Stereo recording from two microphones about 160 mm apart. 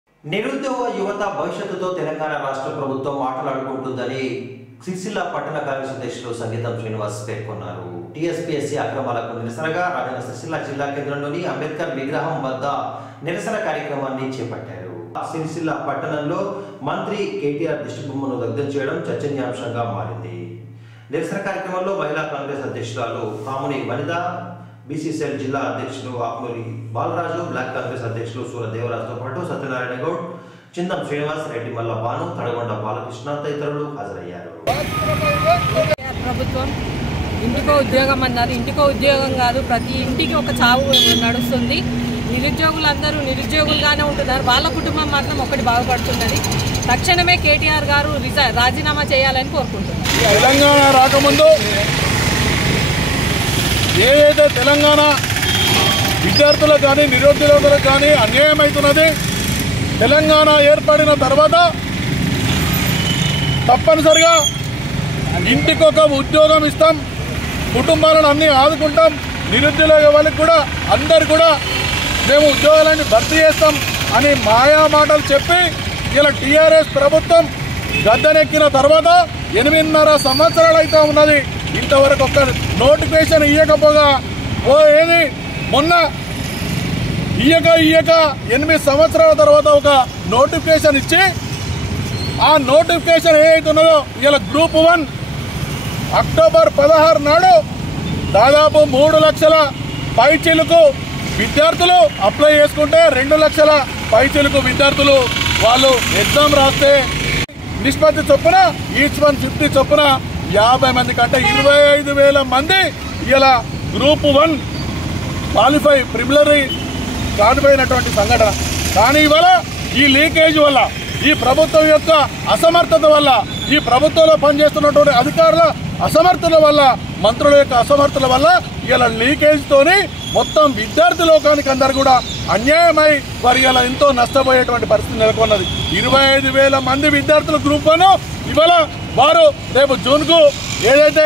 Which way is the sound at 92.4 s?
25° left (ahead or behind).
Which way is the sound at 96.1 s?
30° left (ahead or behind).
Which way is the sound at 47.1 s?
30° left (ahead or behind).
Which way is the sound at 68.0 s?
30° left (ahead or behind).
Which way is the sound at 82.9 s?
30° left (ahead or behind).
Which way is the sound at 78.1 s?
30° left (ahead or behind).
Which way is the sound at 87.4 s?
40° left (ahead or behind).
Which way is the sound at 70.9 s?
30° left (ahead or behind).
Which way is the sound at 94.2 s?
35° left (ahead or behind).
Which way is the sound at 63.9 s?
30° left (ahead or behind).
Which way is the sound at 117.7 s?
30° left (ahead or behind).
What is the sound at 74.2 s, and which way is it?
Speech, 25° left (ahead or behind).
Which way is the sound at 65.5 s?
30° left (ahead or behind).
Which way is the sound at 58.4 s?
30° left (ahead or behind).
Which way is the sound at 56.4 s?
40° left (ahead or behind).